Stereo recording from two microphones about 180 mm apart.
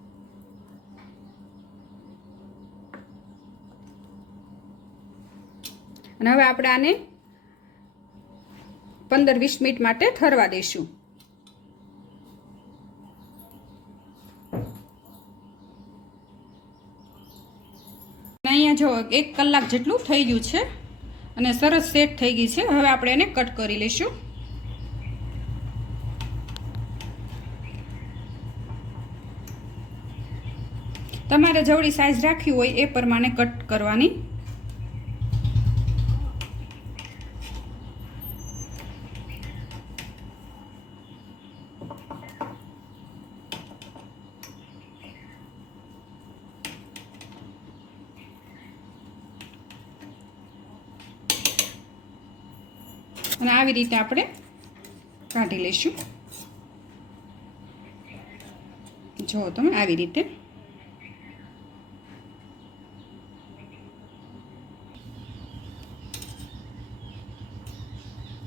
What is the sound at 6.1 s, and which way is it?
A woman's voice, 60° left (ahead or behind).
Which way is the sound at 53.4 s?
45° right (ahead or behind).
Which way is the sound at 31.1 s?
45° right (ahead or behind).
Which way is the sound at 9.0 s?
55° left (ahead or behind).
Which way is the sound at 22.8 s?
40° right (ahead or behind).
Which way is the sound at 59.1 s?
50° right (ahead or behind).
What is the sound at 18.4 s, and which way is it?
A woman's voice, 35° right (ahead or behind).